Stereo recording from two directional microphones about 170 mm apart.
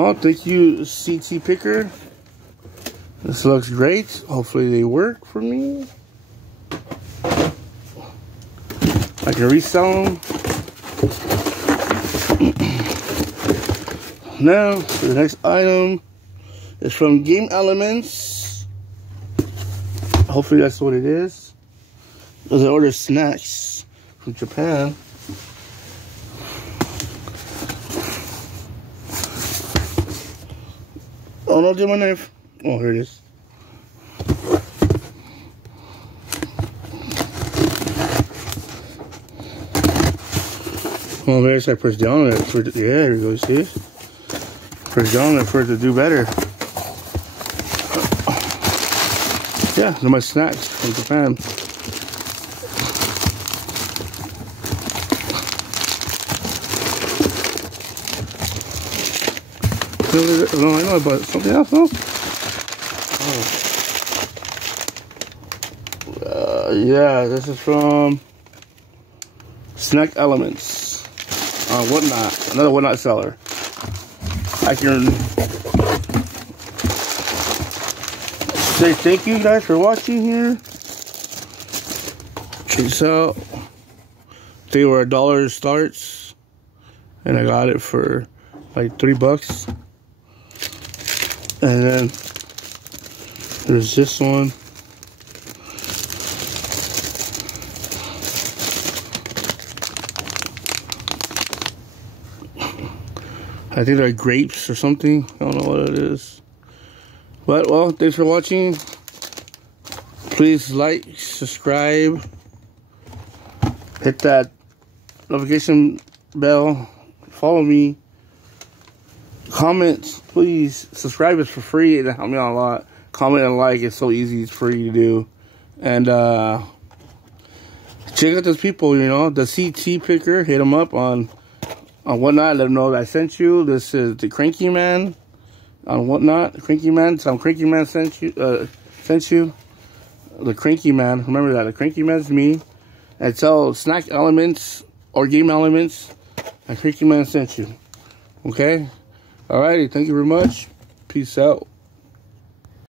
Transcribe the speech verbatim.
Oh, thank you, C T Picker. This looks great. Hopefully they work for me. I can resell them. Now, the next item is from Game Elements. Hopefully that's what it is. Because I ordered snacks from Japan. Oh no, get my knife. Oh, here it is. Oh, maybe I press down on it for it to, yeah, here we go, see? Press down on it for it to do better. Yeah, they're my snacks from Japan. No, I know about something else, no? Oh. Uh, yeah, this is from Snack Elements. Uh, Whatnot. Another Whatnot seller. I can say thank you guys for watching here. Check this out. They were a dollar starts. And I got it for like three bucks. And then there's this one. I think they're grapes or something. I don't know what it is. But, well, thanks for watching. Please like, subscribe. Hit that notification bell. Follow me. Comment, please. Subscribe is for free. It helps me out a lot. Comment and like. It's so easy. It's free to do. And uh, check out those people, you know. The C T Picker. Hit them up on, on Whatnot. Let them know that I sent you. This is the Cranky Man on Whatnot. Cranky Man. Some Cranky Man sent you. Uh, sent you. The Cranky Man. Remember that. The Cranky Man's me. And tell Snack Elements or Game Elements that Cranky Man sent you. Okay? Alrighty, thank you very much. Peace out.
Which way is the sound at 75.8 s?
10° left (ahead or behind).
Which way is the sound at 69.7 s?
15° right (ahead or behind).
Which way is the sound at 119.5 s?
15° right (ahead or behind).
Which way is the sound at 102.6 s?
40° right (ahead or behind).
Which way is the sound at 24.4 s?
15° right (ahead or behind).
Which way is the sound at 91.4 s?
30° right (ahead or behind).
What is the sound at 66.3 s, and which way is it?
Speech, 25° right (ahead or behind).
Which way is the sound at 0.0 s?
25° right (ahead or behind).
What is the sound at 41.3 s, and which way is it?
Speech, 30° right (ahead or behind).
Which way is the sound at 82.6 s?
40° right (ahead or behind).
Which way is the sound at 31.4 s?
45° right (ahead or behind).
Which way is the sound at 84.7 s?
40° right (ahead or behind).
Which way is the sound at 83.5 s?
35° right (ahead or behind).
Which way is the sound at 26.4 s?
10° right (ahead or behind).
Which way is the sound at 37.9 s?
Centre (ahead or behind).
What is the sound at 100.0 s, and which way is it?
Crumpling, 15° right (ahead or behind).